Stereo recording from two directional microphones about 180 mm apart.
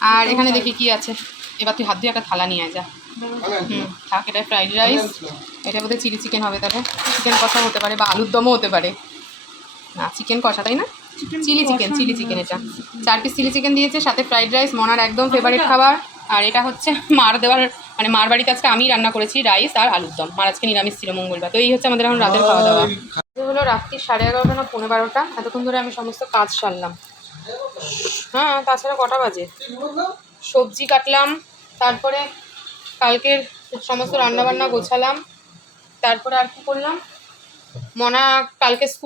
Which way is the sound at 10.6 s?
25° left (ahead or behind).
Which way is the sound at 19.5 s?
10° left (ahead or behind).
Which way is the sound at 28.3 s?
10° left (ahead or behind).